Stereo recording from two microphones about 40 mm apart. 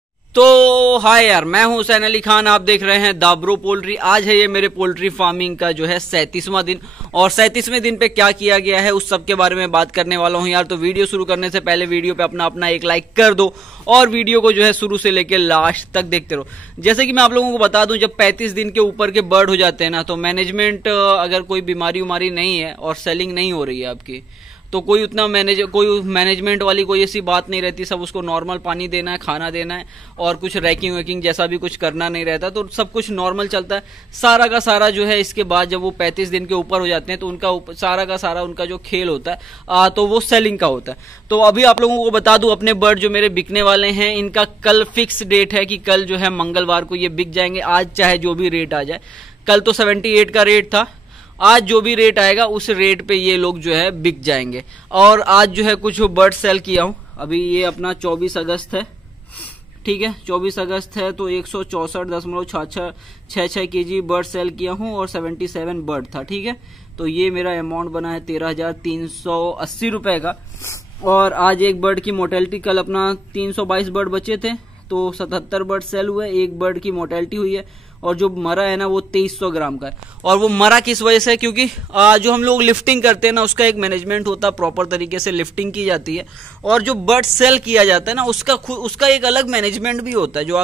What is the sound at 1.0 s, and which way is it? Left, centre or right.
A man's voice, centre.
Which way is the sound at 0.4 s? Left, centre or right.
Centre.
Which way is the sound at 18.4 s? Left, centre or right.
Left.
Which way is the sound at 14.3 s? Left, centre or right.
Left.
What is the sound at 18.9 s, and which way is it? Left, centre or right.
Speech, centre.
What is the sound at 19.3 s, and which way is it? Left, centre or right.
A man's voice, centre.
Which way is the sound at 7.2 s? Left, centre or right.
Centre.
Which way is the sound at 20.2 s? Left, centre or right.
Centre.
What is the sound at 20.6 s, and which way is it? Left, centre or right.
A man's voice, centre.